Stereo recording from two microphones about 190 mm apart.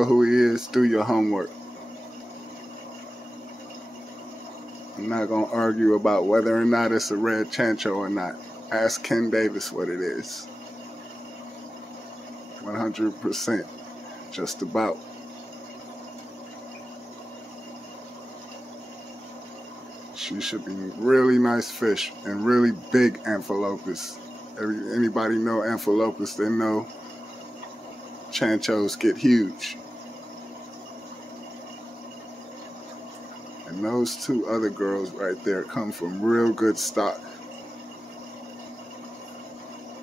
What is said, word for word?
who he is, do your homework. I'm not going to argue about whether or not it's a red chancho or not. Ask Ken Davis what it is. one hundred percent. Just about. She should be really nice fish and really big Amphilochus. Every, anybody know Amphilochus, they know chanchos get huge. And those two other girls right there come from real good stock.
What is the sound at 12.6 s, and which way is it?
Speech, centre (ahead or behind).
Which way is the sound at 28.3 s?
Centre (ahead or behind).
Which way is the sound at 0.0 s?
Centre (ahead or behind).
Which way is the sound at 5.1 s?
5° left (ahead or behind).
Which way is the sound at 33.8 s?
Centre (ahead or behind).